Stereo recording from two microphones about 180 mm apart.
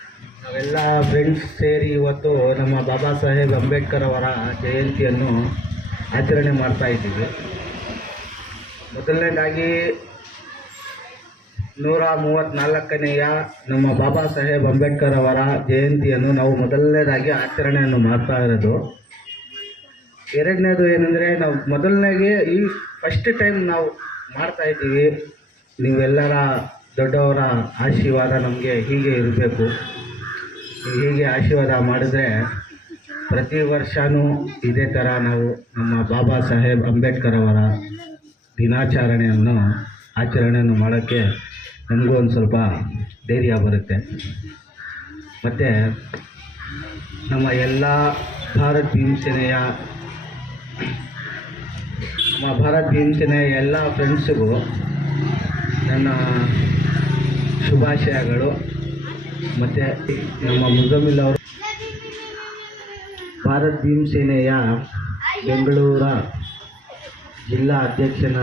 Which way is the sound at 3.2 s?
60° left (ahead or behind).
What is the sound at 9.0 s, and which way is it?
Speech, 60° left (ahead or behind).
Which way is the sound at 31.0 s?
60° left (ahead or behind).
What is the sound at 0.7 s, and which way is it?
Speech, 55° left (ahead or behind).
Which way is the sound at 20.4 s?
60° left (ahead or behind).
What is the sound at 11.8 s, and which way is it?
Speech, 60° left (ahead or behind).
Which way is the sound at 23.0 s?
65° left (ahead or behind).